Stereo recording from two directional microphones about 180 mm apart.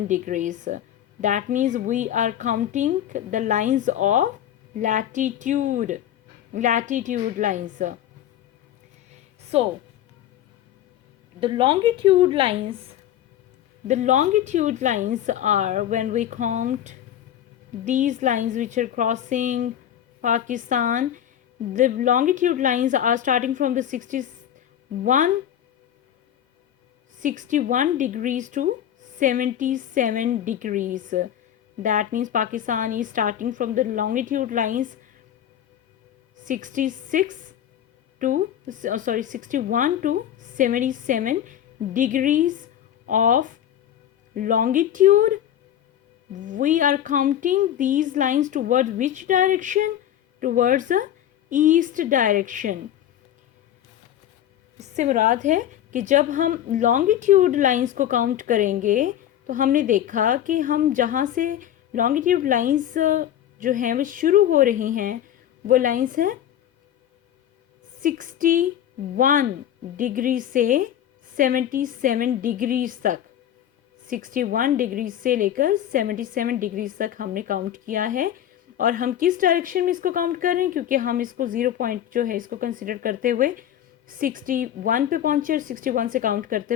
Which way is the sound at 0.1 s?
45° right (ahead or behind).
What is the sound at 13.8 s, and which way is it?
A woman's voice, 40° right (ahead or behind).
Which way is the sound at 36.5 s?
45° right (ahead or behind).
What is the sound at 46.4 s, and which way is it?
A woman's voice, 45° right (ahead or behind).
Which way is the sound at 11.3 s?
30° right (ahead or behind).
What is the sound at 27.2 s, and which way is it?
Speech, 45° right (ahead or behind).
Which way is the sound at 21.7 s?
45° right (ahead or behind).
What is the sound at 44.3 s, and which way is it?
A woman's voice, 50° right (ahead or behind).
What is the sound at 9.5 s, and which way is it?
A woman's voice, 35° right (ahead or behind).